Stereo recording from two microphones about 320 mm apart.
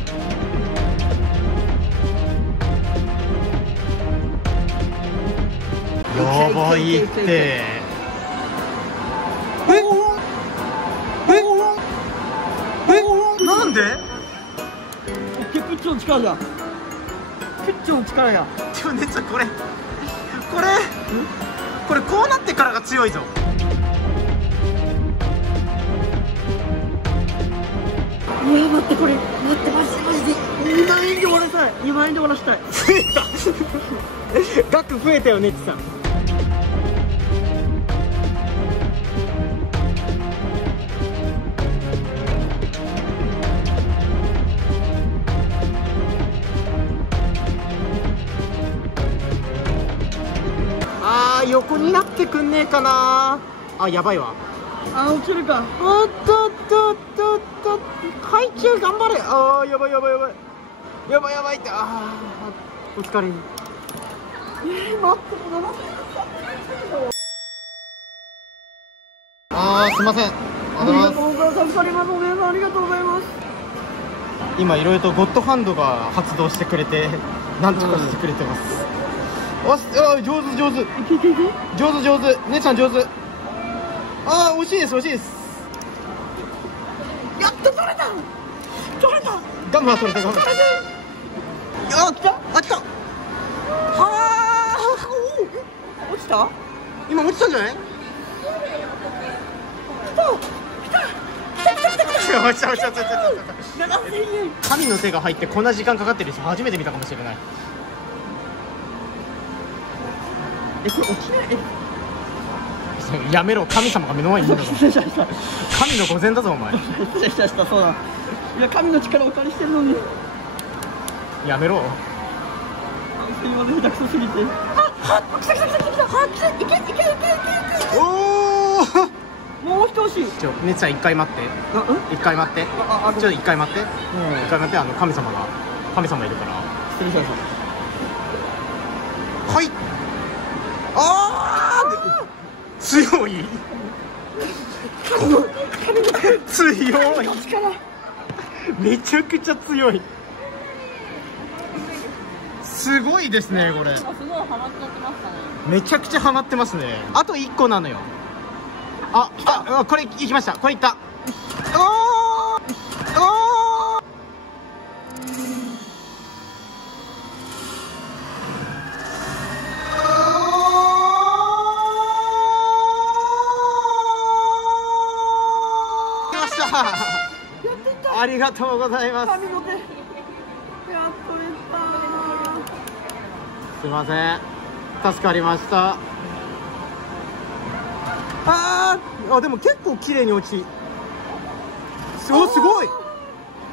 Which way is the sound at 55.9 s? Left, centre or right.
Centre.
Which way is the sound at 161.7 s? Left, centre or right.
Centre.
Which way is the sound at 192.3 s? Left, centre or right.
Centre.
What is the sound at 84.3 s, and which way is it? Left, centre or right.
Speech, centre.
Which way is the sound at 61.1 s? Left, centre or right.
Centre.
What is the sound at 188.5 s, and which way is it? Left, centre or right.
Speech, centre.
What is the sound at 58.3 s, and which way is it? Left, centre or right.
Speech, centre.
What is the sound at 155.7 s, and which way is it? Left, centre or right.
Speech, centre.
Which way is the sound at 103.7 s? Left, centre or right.
Right.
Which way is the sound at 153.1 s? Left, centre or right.
Centre.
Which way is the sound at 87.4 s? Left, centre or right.
Right.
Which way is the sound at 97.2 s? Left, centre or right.
Centre.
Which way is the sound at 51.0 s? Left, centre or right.
Centre.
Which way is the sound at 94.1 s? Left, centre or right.
Centre.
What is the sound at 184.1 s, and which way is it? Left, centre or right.
A man's voice, centre.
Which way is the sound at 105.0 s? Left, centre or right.
Centre.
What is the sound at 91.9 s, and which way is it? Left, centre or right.
Speech, centre.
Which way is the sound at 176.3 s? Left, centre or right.
Centre.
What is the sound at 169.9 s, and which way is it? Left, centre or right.
Siren, centre.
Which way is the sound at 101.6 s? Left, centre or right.
Centre.